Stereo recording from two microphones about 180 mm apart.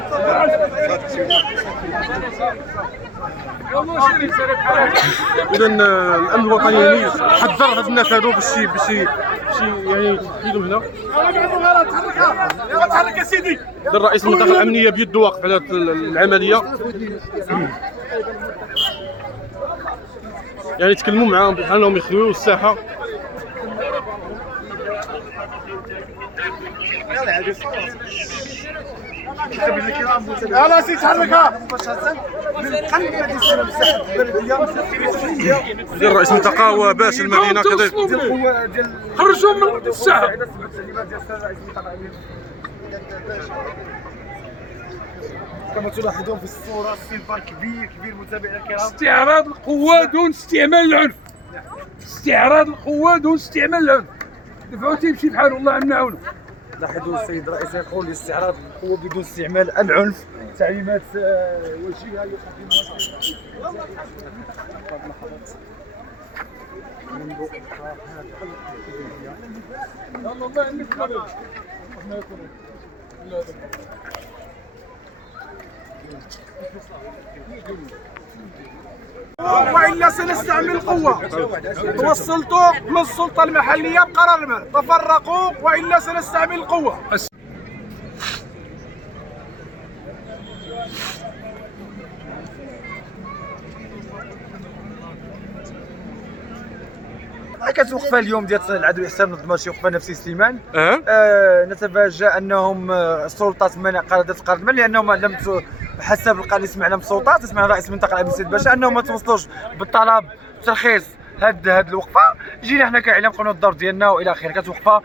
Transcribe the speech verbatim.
اذا الامن الوطني يعني حذر هاد الناس هادو باش باش يعني يحيدوا هنا. تحرك يا سيدي. الرئيس المنطقه الامنيه بيده واقف على العمليه، يعني تكلموا معاهم بحال انهم يخليو الساحه. يلا سي تحركها. ديال رئيس المنطقه وباش المدينه كذلك خرجوا من الساحه. كما تلاحظون في الصوره استنفار كبير كبير متابعينا الكرام، استعراض القوه دون استعمال العنف، استعراض القوه دون استعمال العنف. دفعوا تيمشي بحال الله عم نعاونو. لاحظوا السيد الرئيس يقول استعراض القوه بدون استعمال العنف، تعليمات وجيهه يقدمها منذ إلقاء هذه القضية. يلا الله يعينك خالد. احنا يكونوا لا وإلا سنستعمل القوة. توصلتوا من السلطة المحلية بقرار المال، تفرقوا وإلا سنستعمل القوة. كانت وقفه اليوم ديال العدو احسان ضد ماشي وقفه نفسي سليمان. أه؟ آه نتفاجأ انهم السلطات قررت قرار المال لانهم لم حسب اللي سمعنا من السلطات، سمعنا رئيس المنطقه الامني السيد باشا انهم ما توصلوش بالطلب بترخيص هاد هاد الوقفه. جينا حنا كاعلام قلنا الدور ديالنا والى اخره. كانت وقفه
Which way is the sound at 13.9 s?
35° left (ahead or behind).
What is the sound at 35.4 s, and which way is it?
Speech, 40° left (ahead or behind).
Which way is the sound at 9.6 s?
30° left (ahead or behind).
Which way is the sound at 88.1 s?
5° left (ahead or behind).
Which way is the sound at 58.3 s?
35° left (ahead or behind).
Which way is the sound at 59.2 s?
50° left (ahead or behind).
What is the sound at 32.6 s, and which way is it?
Speech, 40° right (ahead or behind).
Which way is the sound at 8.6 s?
15° left (ahead or behind).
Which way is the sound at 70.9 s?
60° right (ahead or behind).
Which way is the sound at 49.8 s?
35° left (ahead or behind).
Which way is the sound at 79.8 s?
5° right (ahead or behind).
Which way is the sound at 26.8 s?
90° left.